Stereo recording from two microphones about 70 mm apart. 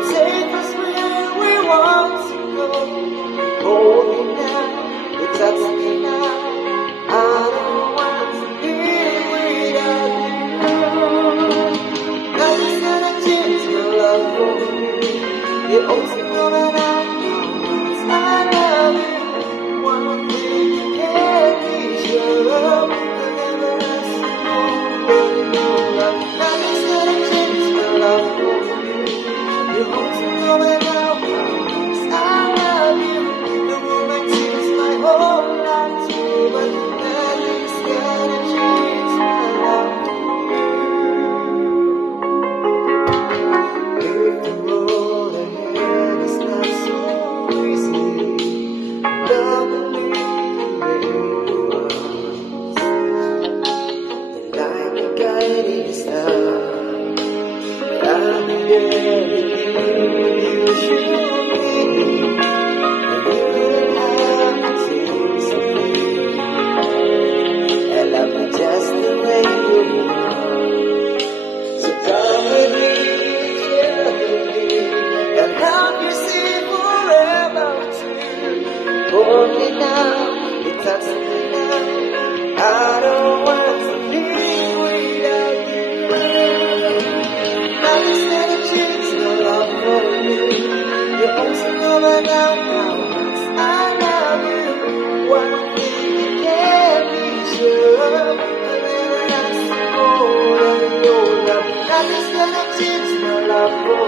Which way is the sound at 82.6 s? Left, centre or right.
Left.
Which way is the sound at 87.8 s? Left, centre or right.
Left.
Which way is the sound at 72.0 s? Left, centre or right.
Left.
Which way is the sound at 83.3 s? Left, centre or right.
Left.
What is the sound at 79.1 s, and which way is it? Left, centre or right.
Music, left.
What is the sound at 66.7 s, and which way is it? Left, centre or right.
Music, left.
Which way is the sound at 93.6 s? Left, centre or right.
Left.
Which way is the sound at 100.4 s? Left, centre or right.
Left.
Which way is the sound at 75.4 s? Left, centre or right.
Left.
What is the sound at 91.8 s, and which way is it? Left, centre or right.
Music, left.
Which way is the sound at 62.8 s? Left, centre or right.
Left.